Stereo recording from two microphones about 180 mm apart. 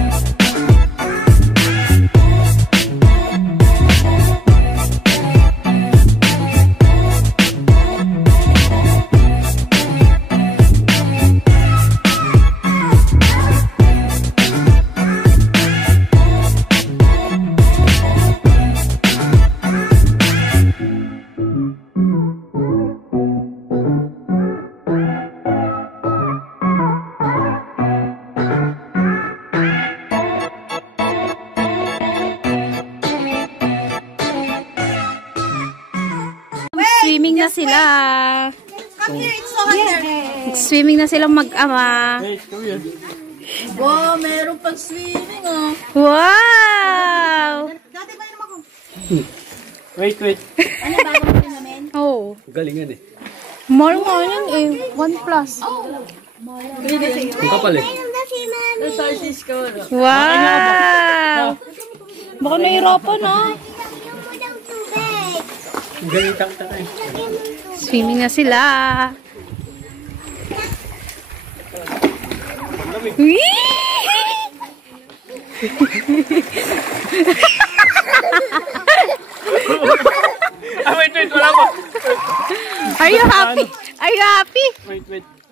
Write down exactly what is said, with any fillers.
Swimming na sila. Swimming na silang mag-ama. Wow, meron pang swimming oh. Wow! Dati ba yun ako? Wait, wait. Ano ba ako namin? Oh. Galingan eh. More nga yun eh. One plus. Oh. Ang kapal eh. Wow! Baka nahirapan ah. Swimming na sila. Are you happy? Are you happy? Wait, wait.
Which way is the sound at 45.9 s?
5° left (ahead or behind).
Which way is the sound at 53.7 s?
5° left (ahead or behind).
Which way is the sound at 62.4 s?
30° left (ahead or behind).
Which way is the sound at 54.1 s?
10° right (ahead or behind).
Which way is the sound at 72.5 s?
5° left (ahead or behind).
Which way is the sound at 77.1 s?
5° left (ahead or behind).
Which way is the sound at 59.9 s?
Centre (ahead or behind).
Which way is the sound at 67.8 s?
5° left (ahead or behind).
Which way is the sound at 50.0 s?
10° left (ahead or behind).